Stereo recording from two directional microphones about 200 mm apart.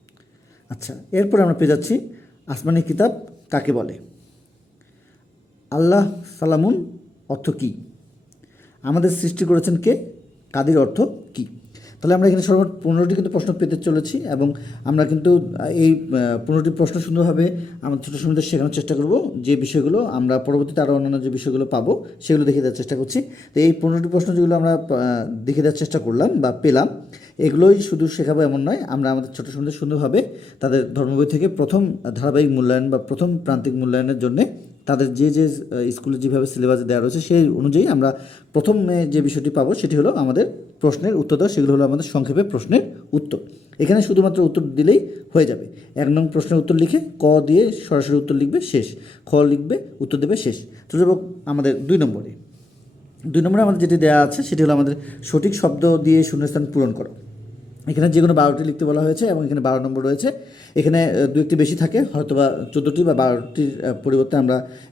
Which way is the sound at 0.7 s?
15° left (ahead or behind).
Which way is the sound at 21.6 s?
25° left (ahead or behind).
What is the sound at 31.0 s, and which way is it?
A man's voice, 40° left (ahead or behind).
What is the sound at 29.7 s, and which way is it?
Speech, 30° left (ahead or behind).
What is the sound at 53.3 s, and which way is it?
A man's voice, 10° left (ahead or behind).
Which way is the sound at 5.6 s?
15° left (ahead or behind).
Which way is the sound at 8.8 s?
10° left (ahead or behind).